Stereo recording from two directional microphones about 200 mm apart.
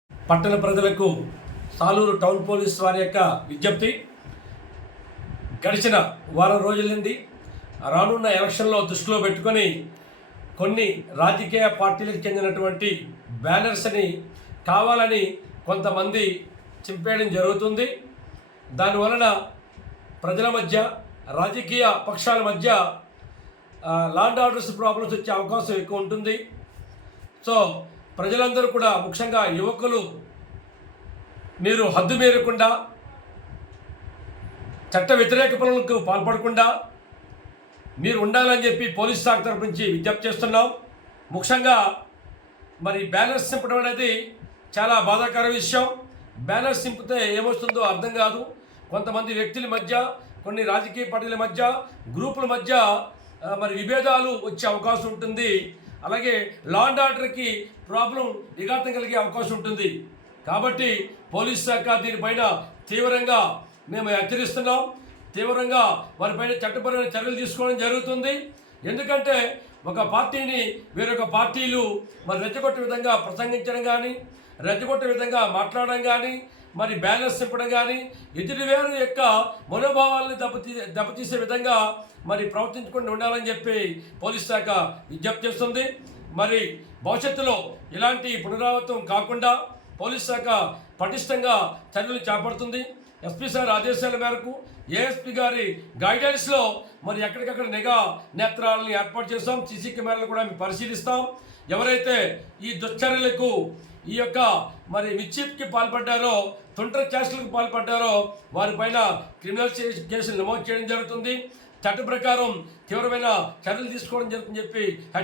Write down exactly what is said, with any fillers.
పట్టణ ప్రజలకు Saluru town police వారి యొక్క విజ్ఞప్తి, గడిచిన వారం రోజుల నుండి రానున్న ఎలక్షన్లో దృష్టిలో పెట్టుకొని కొన్ని రాజకీయ పార్టీలకు చెందినటువంటి బ్యానర్స్ని కావాలని కొంతమంది చింపేయడం జరుగుతుంది. దానివలన ప్రజల మధ్య, రాజకీయ పక్షాల మధ్య లా అండ్ ఆర్డర్స్ ప్రాబ్లమ్స్ వచ్చే అవకాశం ఎక్కువ ఉంటుంది. సో ప్రజలందరూ కూడా, ముఖ్యంగా యువకులు, మీరు హద్దు మీరకుండా, చట్ట వ్యతిరేక పనులకు పాల్పడకుండా మీరు ఉండాలని చెప్పి పోలీస్ శాఖ తరపు నుంచి విజ్ఞప్తి చేస్తున్నాం. ముఖ్యంగా మరి బ్యానర్స్ చింపడం అనేది చాలా బాధాకర విషయం. బ్యానర్స్ చింపితే ఏమొస్తుందో అర్థం కాదు. కొంతమంది వ్యక్తుల మధ్య, కొన్ని రాజకీయ పార్టీల మధ్య, గ్రూపుల మధ్య మరి విభేదాలు వచ్చే అవకాశం ఉంటుంది. అలాగే లా అండ్ ఆర్డర్కి ప్రాబ్లం విఘాతం కలిగే అవకాశం ఉంటుంది. కాబట్టి పోలీస్ శాఖ దీనిపైన తీవ్రంగా మేము హెచ్చరిస్తున్నాం. తీవ్రంగా వారిపైన చట్టపరమైన చర్యలు తీసుకోవడం జరుగుతుంది. ఎందుకంటే ఒక పార్టీని వేరొక పార్టీలు మరి రెచ్చగొట్టే విధంగా ప్రసంగించడం కానీ, రెచ్చగొట్టే విధంగా మాట్లాడడం కానీ, మరి బ్యాలెన్స్ చెప్పడం కానీ, ఎదుటి వేరు యొక్క మనోభావాలను దెబ్బతీ దెబ్బతీసే విధంగా మరి ప్రవర్తించకుండా ఉండాలని చెప్పి పోలీస్ శాఖ విజ్ఞప్తి చేస్తుంది. మరి భవిష్యత్తులో ఇలాంటి పునరావృతం కాకుండా పోలీస్ శాఖ పటిష్టంగా చర్యలు చేపడుతుంది. ఎస్పీ సార్ ఆదేశాల మేరకు ఏఎస్పీ గారి గైడెన్స్లో మరి ఎక్కడికక్కడ నిఘా నేత్రాలను ఏర్పాటు చేస్తాం. సీసీ కెమెరాలు కూడా మేము పరిశీలిస్తాం. ఎవరైతే ఈ దుశ్చర్యలకు, ఈ యొక్క మరి మిస్చీఫ్కి పాల్పడ్డారో, తుంట్ర చేష్టలకు పాల్పడ్డారో వారిపైన క్రిమినల్ కేసులు నమోదు చేయడం జరుగుతుంది. చట్ట ప్రకారం తీవ్రమైన చర్యలు తీసుకోవడం జరుగుతుందని చెప్పి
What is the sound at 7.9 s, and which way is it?
A man's voice, 25° left (ahead or behind).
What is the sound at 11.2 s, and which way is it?
A man's voice, 25° left (ahead or behind).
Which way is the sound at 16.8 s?
25° left (ahead or behind).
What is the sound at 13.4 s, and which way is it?
A man's voice, 25° left (ahead or behind).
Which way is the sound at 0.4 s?
25° left (ahead or behind).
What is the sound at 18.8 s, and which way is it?
A man's voice, 25° left (ahead or behind).